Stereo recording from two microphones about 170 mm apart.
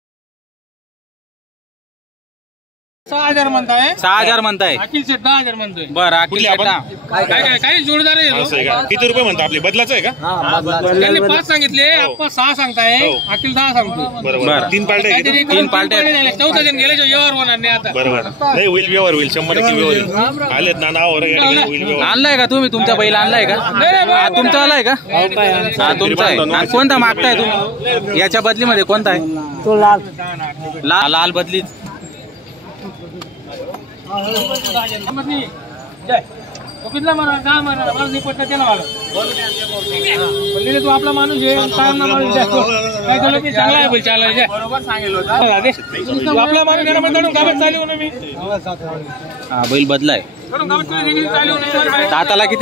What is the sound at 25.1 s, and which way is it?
A man's voice, 65° right (ahead or behind).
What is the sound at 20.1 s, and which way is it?
Speech, 50° right (ahead or behind).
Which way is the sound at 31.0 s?
5° right (ahead or behind).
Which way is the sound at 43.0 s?
50° right (ahead or behind).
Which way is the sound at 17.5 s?
85° right.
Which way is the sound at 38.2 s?
45° right (ahead or behind).